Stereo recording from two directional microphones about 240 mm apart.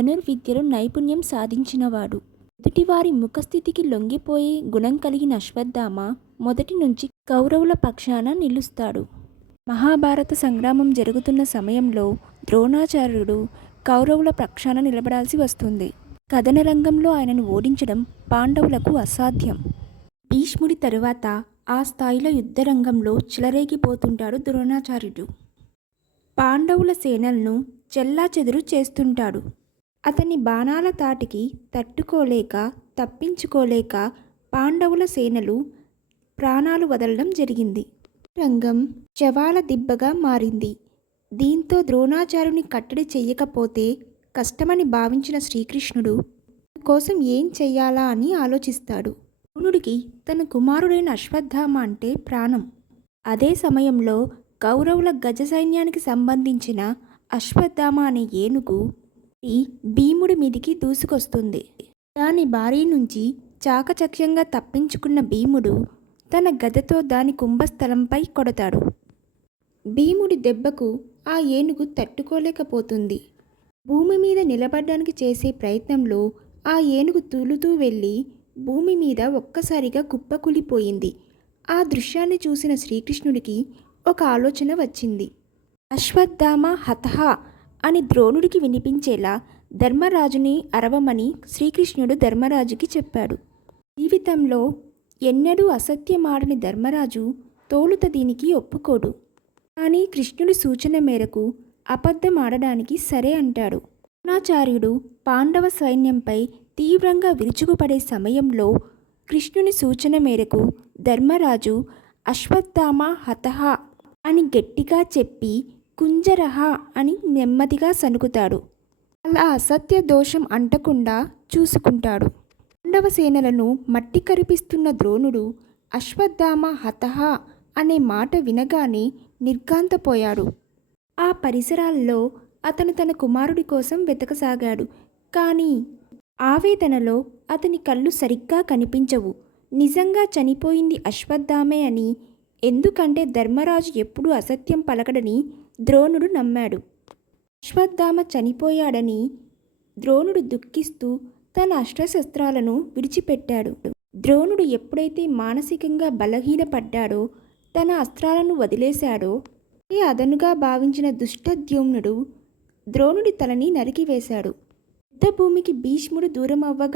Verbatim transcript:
ధనుర్విద్యలో నైపుణ్యం సాధించినవాడు. ఎదుటివారి ముఖస్థితికి లొంగిపోయే గుణం కలిగిన అశ్వత్థామ మొదటి నుంచి కౌరవుల పక్షాన నిలుస్తాడు. మహాభారత సంగ్రామం జరుగుతున్న సమయంలో ద్రోణాచార్యుడు కౌరవుల పక్షాన నిలబడాల్సి వస్తుంది. కథన రంగంలో ఆయనను ఓడించడం పాండవులకు అసాధ్యం. భీష్ముడి తరువాత ఆ స్థాయిలో యుద్ధరంగంలో చెలరేగిపోతుంటాడు ద్రోణాచార్యుడు. పాండవుల సేనలను చెల్లాచెదురు చేస్తుంటాడు. అతని బాణాల తాటికి తట్టుకోలేక తప్పించుకోలేక పాండవుల సేనలు ప్రాణాలు వదలడం జరిగింది. రంగం శవాల దిబ్బగా మారింది. దీంతో ద్రోణాచార్యుని కట్టడి చెయ్యకపోతే కష్టమని భావించిన శ్రీకృష్ణుడు కోసం ఏం చెయ్యాలా అని ఆలోచిస్తాడు. ద్రోణుడికి తన కుమారుడైన అశ్వత్థామ అంటే ప్రాణం. అదే సమయంలో కౌరవుల గజ సైన్యానికి సంబంధించిన అశ్వత్థామ అనే ఏనుగు భీముడి మీదికి దూసుకొస్తుంది. దాని బారి నుంచి చాకచక్యంగా తప్పించుకున్న భీముడు తన గదతో దాని కుంభస్థలంపై కొడతాడు. భీముడి దెబ్బకు ఆ ఏనుగు తట్టుకోలేకపోతుంది. భూమి మీద నిలబడడానికి చేసే ప్రయత్నంలో ఆ ఏనుగు తూలుతూ వెళ్ళి భూమి మీద ఒక్కసారిగా కుప్పకూలిపోయింది. ఆ దృశ్యాన్ని చూసిన శ్రీకృష్ణుడికి ఒక ఆలోచన వచ్చింది. అశ్వత్థామ హతః అని ద్రోణుడికి వినిపించేలా ధర్మరాజుని అరవమని శ్రీకృష్ణుడు ధర్మరాజుకి చెప్పాడు. జీవితంలో ఎన్నడూ అసత్యమాడని ధర్మరాజు తోలుత దీనికి ఒప్పుకోడు. కానీ కృష్ణుడి సూచన మేరకు అబద్ధం ఆడడానికి సరే అంటాడు. ద్రోణాచార్యుడు పాండవ సైన్యంపై తీవ్రంగా విరుచుకుపడే సమయంలో కృష్ణుని సూచన మేరకు ధర్మరాజు అశ్వత్థామ హతః అని గట్టిగా చెప్పి కుంజరః అని నెమ్మదిగా సనుకుతాడు. అలా అసత్య దోషం అంటకుండా చూసుకుంటాడు. పాండవ సేనలను మట్టి కరిపిస్తున్న ద్రోణుడు అశ్వత్థామ హతః అనే మాట వినగానే నిర్ఘాంతపోయాడు. ఆ పరిసరాల్లో అతను తన కుమారుడి కోసం వెతకసాగాడు. కానీ ఆవేదనలో అతని కళ్ళు సరిగ్గా కనిపించవు. నిజంగా చనిపోయింది అశ్వత్థామే అని, ఎందుకంటే ధర్మరాజు ఎప్పుడూ అసత్యం పలకడని ద్రోణుడు నమ్మాడు. అశ్వత్థామ చనిపోయాడని ద్రోణుడు దుఃఖిస్తూ తన అస్త్రశస్త్రాలను విడిచిపెట్టాడు. ద్రోణుడు ఎప్పుడైతే మానసికంగా బలహీనపడ్డాడో తన అస్త్రాలను వదిలేశాడో ఏ అదనుగా భావించిన దుష్టద్యుమ్నుడు ద్రోణుడి తలని నరికివేశాడు. యుద్ధభూమికి భీష్ముడు దూరం అవ్వగా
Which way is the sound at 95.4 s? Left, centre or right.
Right.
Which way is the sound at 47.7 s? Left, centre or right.
Right.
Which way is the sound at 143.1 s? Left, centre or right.
Right.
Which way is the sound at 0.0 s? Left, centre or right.
Right.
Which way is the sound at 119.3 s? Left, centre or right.
Right.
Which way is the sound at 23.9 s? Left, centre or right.
Right.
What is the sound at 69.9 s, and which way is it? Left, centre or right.
Speech, right.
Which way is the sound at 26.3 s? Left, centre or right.
Right.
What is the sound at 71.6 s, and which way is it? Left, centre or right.
A woman's voice, right.